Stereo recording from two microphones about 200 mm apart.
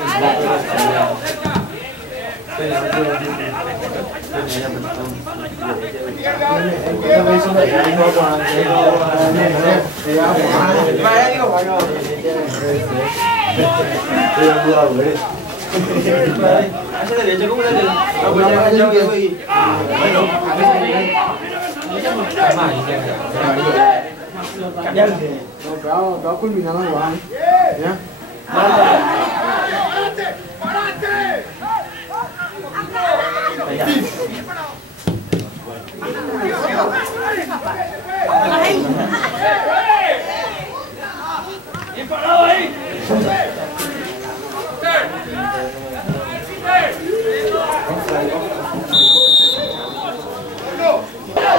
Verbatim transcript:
Đó đó cũng mình nói hoài nhá.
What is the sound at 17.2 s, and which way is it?
Speech, 15° right (ahead or behind).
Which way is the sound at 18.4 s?
20° right (ahead or behind).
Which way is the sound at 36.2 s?
15° right (ahead or behind).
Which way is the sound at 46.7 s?
10° right (ahead or behind).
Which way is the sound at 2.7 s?
10° right (ahead or behind).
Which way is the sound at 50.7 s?
10° right (ahead or behind).